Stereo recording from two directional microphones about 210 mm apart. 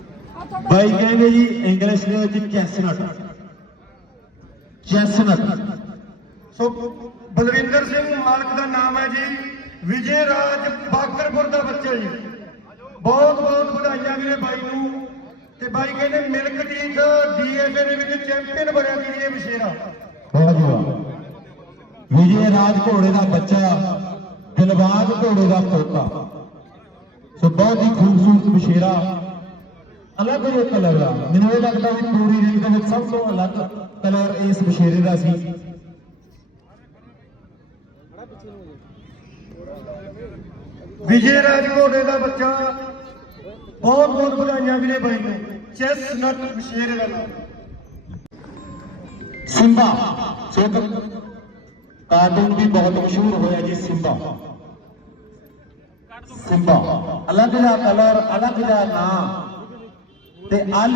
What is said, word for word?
ਬਾਈ ਕਹਿੰਗੇ ਜੀ ਇੰਗਲਿਸ਼ ਦੇ ਵਿੱਚ ਚੈਸਨਟ ਚੈਸਨਟ। ਸੋ ਬਲਵਿੰਦਰ ਸਿੰਘ ਮਾਲਕ ਦਾ ਨਾਮ ਹੈ ਜੀ, ਵਿਜੇ ਰਾਜ ਬਾਕਰਪੁਰ ਦਾ ਬੱਚਾ ਜੀ। ਬਹੁਤ ਬਹੁਤ ਵਧਾਈਆਂ ਵੀਰੇ ਬਾਈ ਨੂੰ। ਤੇ ਬਾਈ ਕਹਿੰਦੇ ਮਿਲਕ ਟੀਕ ਡੀਐਫਏ ਦੇ ਵਿੱਚ ਚੈਂਪੀਅਨ ਬਣਿਆ ਵੀਰੇ ਵਿਸ਼ੇਰਾ। ਬਹੁਤ ਵਾਹ। ਵਿਜੇ ਰਾਜ ਘੋੜੇ ਦਾ ਬੱਚਾ, ਦਿਲਬਾਗ ਘੋੜੇ ਦਾ ਪੋਤਾ। ਸੋ ਬਹੁਤ ਹੀ ਖੂਬਸੂਰਤ ਵਿਸ਼ੇਰਾ, ਅਲੱਗ ਜਿਹਾ ਕਲਰ ਆ। ਮੈਨੂੰ ਇਹ ਲੱਗਦਾ ਵੀ ਪੂਰੀ ਰਿੰਗ ਦੇ ਵਿੱਚ ਸਭ ਤੋਂ ਅਲੱਗ ਕਲਰ ਇਸ ਵਿਸ਼ੇਰੇ ਦਾ ਸੀ। ਵਿਜੇ ਰਾਜ ਘੋੜੇ ਦਾ ਬੱਚਾ, ਬਹੁਤ ਬਹੁਤ ਵਧਾਈਆਂ ਵੀਰੇ ਬਾਈ ਨੂੰ। ਚੈਸਨਟ ਵਿਸ਼ੇਰੇ ਦਾ ਨਾਮ ਸਿੰਬਾ। ਸੋ ਕਾਰਟੂਨ ਵੀ ਬਹੁਤ ਮਸ਼ਹੂਰ ਹੋਇਆ ਜੀ ਸਿੰਬਾ। ਸਿੰਬਾ ਅਲੱਗ ਜਿਹਾ ਕਲਰ, ਅਲੱਗ ਜਿਹਾ ਨਾਮ ਤੇ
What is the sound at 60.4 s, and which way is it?
A man's voice, 55° left (ahead or behind).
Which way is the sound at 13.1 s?
50° left (ahead or behind).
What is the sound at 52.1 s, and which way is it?
Music, 25° right (ahead or behind).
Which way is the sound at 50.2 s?
30° right (ahead or behind).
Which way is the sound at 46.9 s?
50° left (ahead or behind).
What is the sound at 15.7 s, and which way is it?
A man's voice, 55° left (ahead or behind).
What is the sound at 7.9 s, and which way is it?
A man's voice, 55° left (ahead or behind).